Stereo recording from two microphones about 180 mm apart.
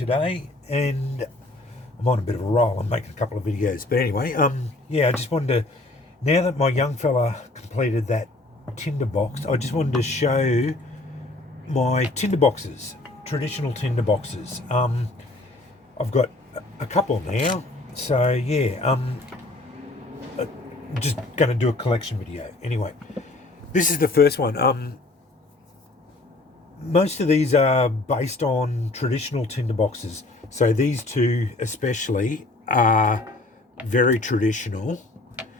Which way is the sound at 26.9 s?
35° left (ahead or behind).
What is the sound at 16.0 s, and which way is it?
Speech, 35° left (ahead or behind).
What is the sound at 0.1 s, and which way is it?
Speech, 30° left (ahead or behind).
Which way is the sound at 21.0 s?
35° left (ahead or behind).